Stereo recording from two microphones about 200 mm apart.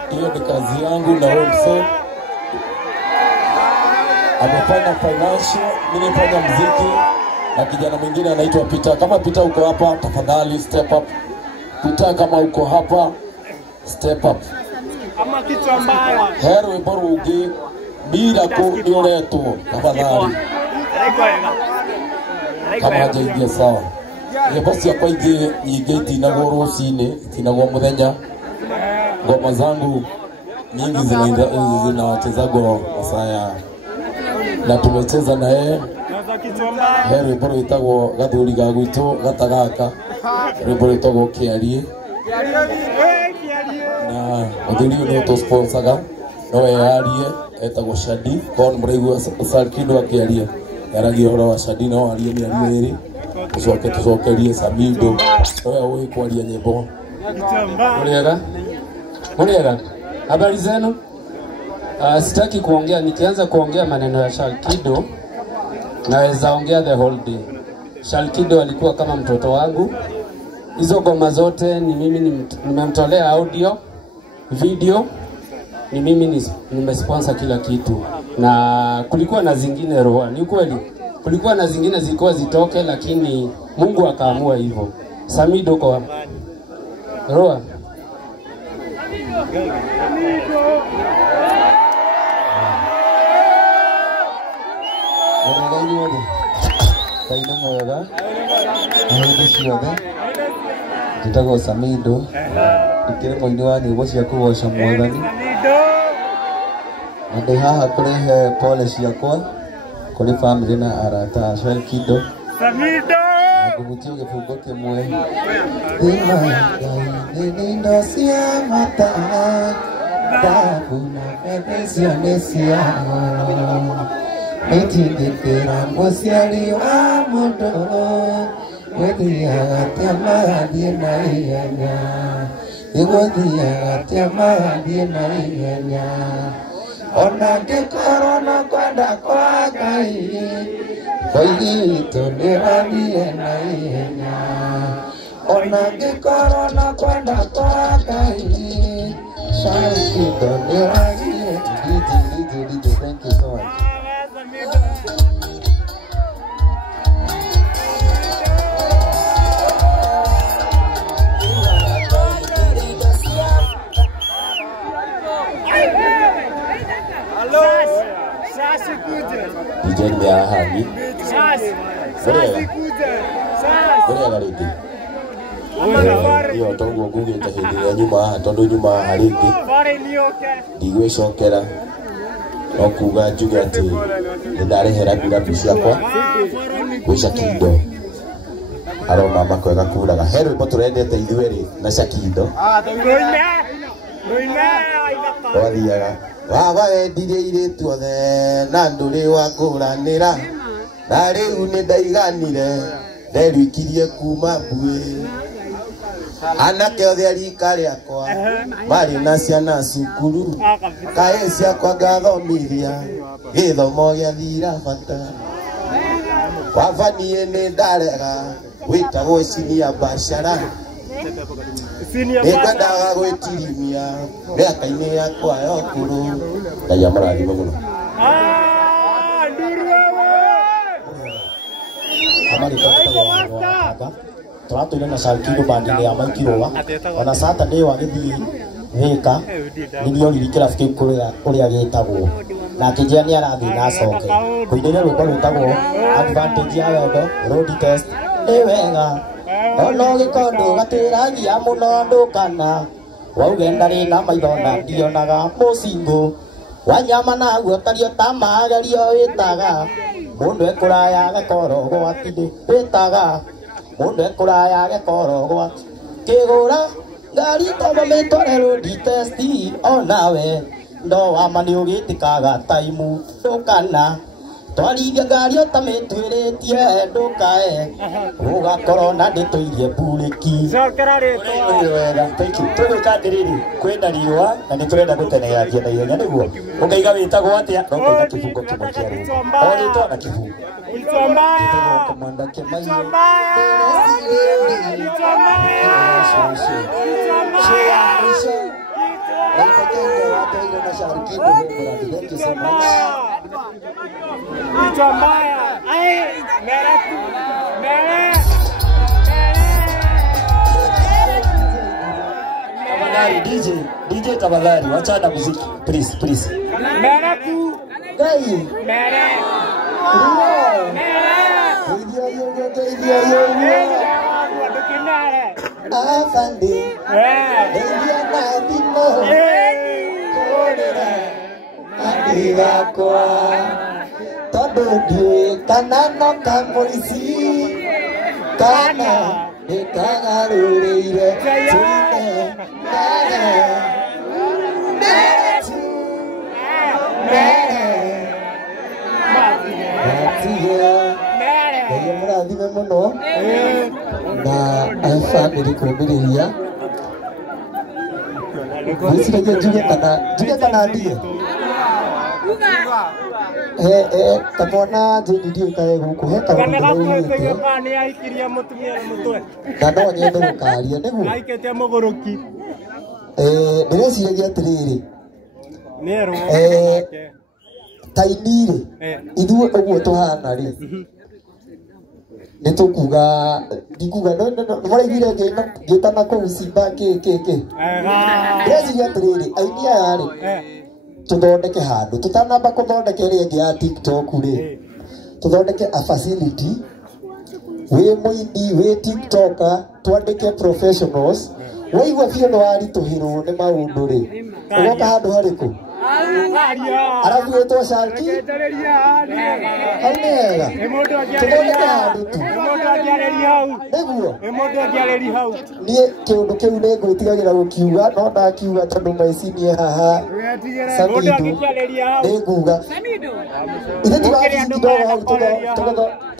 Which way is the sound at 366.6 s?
40° right (ahead or behind).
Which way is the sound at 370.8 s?
20° right (ahead or behind).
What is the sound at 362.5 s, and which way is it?
Speech, 55° right (ahead or behind).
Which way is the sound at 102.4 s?
45° right (ahead or behind).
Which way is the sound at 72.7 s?
20° right (ahead or behind).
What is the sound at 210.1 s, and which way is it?
Speech, 45° right (ahead or behind).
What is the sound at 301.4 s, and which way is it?
Speech, 45° right (ahead or behind).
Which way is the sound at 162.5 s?
25° right (ahead or behind).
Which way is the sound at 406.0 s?
50° right (ahead or behind).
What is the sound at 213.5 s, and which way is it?
A man's voice, 20° right (ahead or behind).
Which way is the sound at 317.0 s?
35° right (ahead or behind).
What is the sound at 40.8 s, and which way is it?
Speech, 30° right (ahead or behind).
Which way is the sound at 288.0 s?
35° right (ahead or behind).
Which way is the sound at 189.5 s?
15° right (ahead or behind).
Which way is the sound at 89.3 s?
45° right (ahead or behind).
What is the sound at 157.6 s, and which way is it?
Music, 45° right (ahead or behind).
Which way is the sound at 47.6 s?
30° right (ahead or behind).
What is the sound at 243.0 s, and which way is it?
Speech, 20° right (ahead or behind).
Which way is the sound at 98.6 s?
45° right (ahead or behind).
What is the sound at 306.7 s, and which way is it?
Speech, 40° right (ahead or behind).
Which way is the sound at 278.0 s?
40° right (ahead or behind).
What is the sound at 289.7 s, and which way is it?
A man's voice, 25° right (ahead or behind).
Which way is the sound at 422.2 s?
20° right (ahead or behind).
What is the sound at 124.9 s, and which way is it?
Speech, 25° right (ahead or behind).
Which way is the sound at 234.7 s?
20° right (ahead or behind).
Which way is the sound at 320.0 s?
15° left (ahead or behind).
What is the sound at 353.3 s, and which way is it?
A man's voice, 40° right (ahead or behind).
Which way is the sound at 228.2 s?
45° right (ahead or behind).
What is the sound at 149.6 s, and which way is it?
Music, 25° right (ahead or behind).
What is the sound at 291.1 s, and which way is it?
Speech, 40° right (ahead or behind).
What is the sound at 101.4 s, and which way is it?
Speech, 25° right (ahead or behind).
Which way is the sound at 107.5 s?
20° right (ahead or behind).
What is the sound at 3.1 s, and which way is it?
Crowd, 50° right (ahead or behind).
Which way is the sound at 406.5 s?
35° right (ahead or behind).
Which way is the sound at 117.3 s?
20° right (ahead or behind).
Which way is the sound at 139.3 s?
40° right (ahead or behind).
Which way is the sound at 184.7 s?
25° right (ahead or behind).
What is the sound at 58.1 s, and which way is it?
A man's voice, 20° right (ahead or behind).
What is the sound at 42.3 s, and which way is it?
Speech, 20° left (ahead or behind).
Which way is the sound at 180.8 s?
25° right (ahead or behind).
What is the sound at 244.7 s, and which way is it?
Speech, 25° right (ahead or behind).